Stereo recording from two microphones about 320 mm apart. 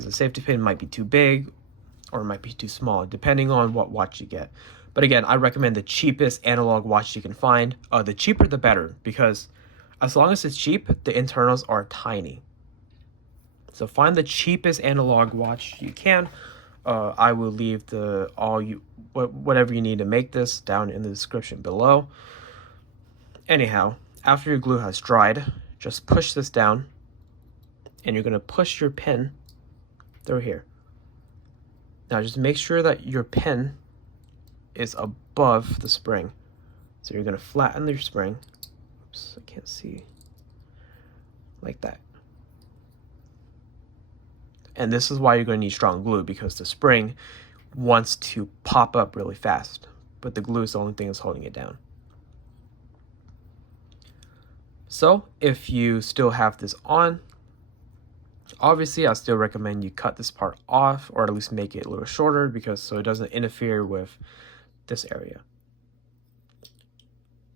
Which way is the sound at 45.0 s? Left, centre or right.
Centre.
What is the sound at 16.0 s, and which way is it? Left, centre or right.
Speech, centre.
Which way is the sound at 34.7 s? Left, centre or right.
Centre.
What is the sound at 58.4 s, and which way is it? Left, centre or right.
Speech, centre.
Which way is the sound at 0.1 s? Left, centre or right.
Right.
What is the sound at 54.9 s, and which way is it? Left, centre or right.
Speech, centre.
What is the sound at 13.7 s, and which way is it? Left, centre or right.
Speech, centre.